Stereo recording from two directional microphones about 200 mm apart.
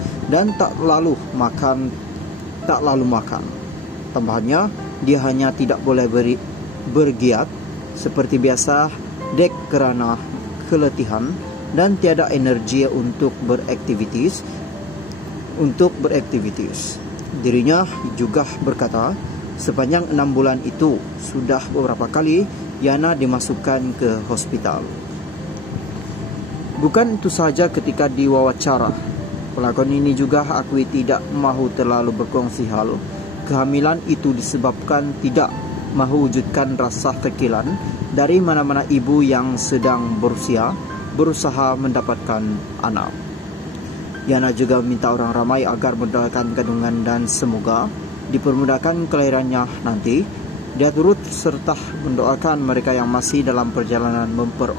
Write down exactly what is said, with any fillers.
dan tak lalu makan tak lalu makan. Tambahnya, dia hanya tidak boleh beri, bergiat seperti biasa dek kerana keletihan dan tiada energi untuk beraktivitas. Untuk beraktivitas. Dirinya juga berkata, sepanjang enam bulan itu sudah beberapa kali Yana dimasukkan ke hospital. Bukan itu saja, ketika diwawancara, pelakon ini juga akui tidak mahu terlalu berkongsi hal kehamilan itu disebabkan tidak mahu wujudkan rasa kekilan dari mana-mana ibu yang sedang berusia berusaha mendapatkan anak. Yana juga meminta orang ramai agar mendoakan kandungan dan semoga dipermudahkan kelahirannya nanti. Dia turut serta mendoakan mereka yang masih dalam perjalanan memperoleh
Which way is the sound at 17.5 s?
40° left (ahead or behind).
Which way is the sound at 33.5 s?
30° left (ahead or behind).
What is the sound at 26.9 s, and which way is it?
Speech, 25° left (ahead or behind).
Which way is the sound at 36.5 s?
30° left (ahead or behind).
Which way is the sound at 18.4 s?
40° left (ahead or behind).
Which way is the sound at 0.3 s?
35° left (ahead or behind).